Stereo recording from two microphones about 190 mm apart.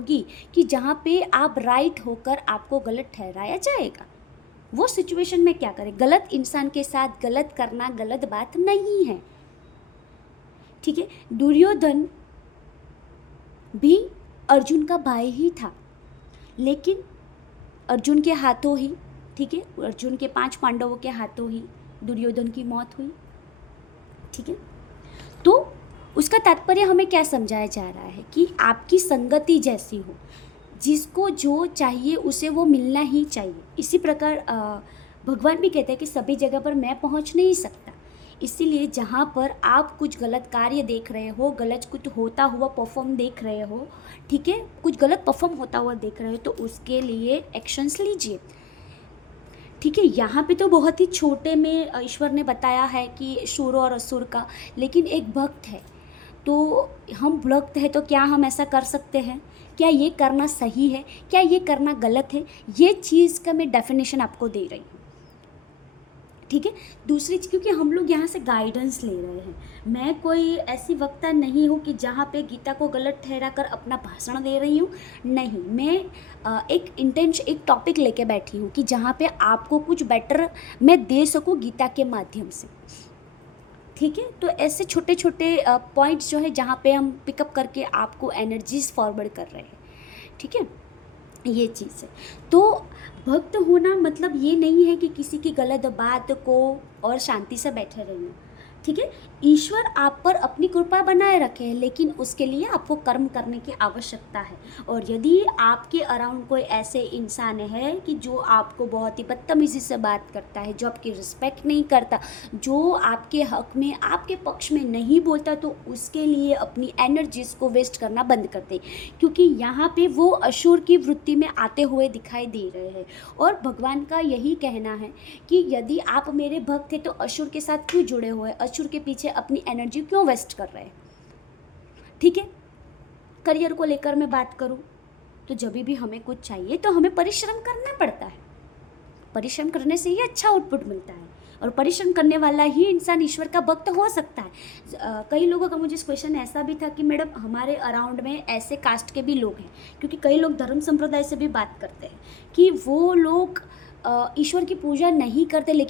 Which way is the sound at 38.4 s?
55° left (ahead or behind).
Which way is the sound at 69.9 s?
70° left (ahead or behind).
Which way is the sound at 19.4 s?
60° left (ahead or behind).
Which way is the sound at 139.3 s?
50° left (ahead or behind).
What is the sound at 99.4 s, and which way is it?
A woman's voice, 60° left (ahead or behind).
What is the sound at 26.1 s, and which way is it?
A woman's voice, 50° left (ahead or behind).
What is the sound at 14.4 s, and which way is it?
A woman's voice, 40° left (ahead or behind).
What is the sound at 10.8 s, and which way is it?
A woman's voice, 55° left (ahead or behind).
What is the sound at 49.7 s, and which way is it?
A woman's voice, 50° left (ahead or behind).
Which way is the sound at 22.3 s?
50° left (ahead or behind).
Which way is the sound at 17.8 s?
55° left (ahead or behind).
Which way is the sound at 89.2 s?
45° left (ahead or behind).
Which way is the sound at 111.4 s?
45° left (ahead or behind).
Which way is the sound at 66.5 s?
60° left (ahead or behind).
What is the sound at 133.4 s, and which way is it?
A woman's voice, 50° left (ahead or behind).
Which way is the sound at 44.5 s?
45° left (ahead or behind).